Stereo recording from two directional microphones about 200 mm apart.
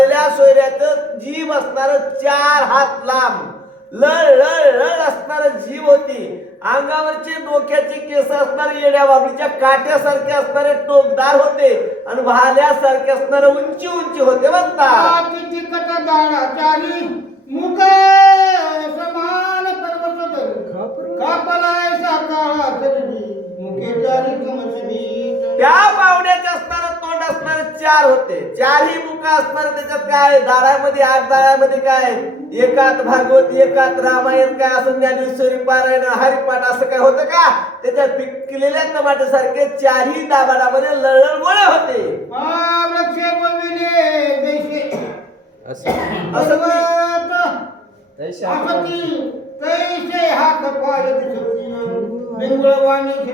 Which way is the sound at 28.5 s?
10° right (ahead or behind).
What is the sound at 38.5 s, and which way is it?
A man's voice, 15° right (ahead or behind).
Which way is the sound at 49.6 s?
15° left (ahead or behind).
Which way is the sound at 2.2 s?
10° right (ahead or behind).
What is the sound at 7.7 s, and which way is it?
A man's voice, 10° right (ahead or behind).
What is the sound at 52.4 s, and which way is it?
Speech, 15° left (ahead or behind).